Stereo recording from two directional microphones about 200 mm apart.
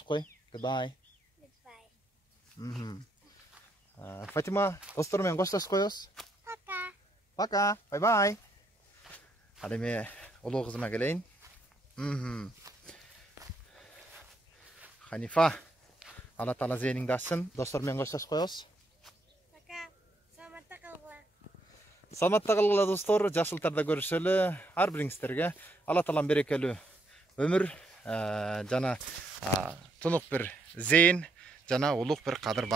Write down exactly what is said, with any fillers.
Okay, goodbye. Goodbye. Mm-hmm. Uh, Fatima, 어스트로면 고스타스 koyos. Пока. Пока. Bye-bye. Hadi men ulug' qizimga kelayin. Mhm. Hanifa, Allah taala zeyningda açsın. Dostlarmen go'shtas qo'yamiz. Пока. Salomatda qilinglar. Salomatda qilinglar do'stlar. Jasiltarda ko'risheli. Har biringizlarga Allah taala berekeli ömür, jana tunuq bir zeyn, jana ulug' bir qadr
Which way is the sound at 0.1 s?
25° left (ahead or behind).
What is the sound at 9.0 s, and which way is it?
Speech, 5° left (ahead or behind).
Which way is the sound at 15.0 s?
5° left (ahead or behind).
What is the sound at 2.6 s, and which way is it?
Speech, 20° left (ahead or behind).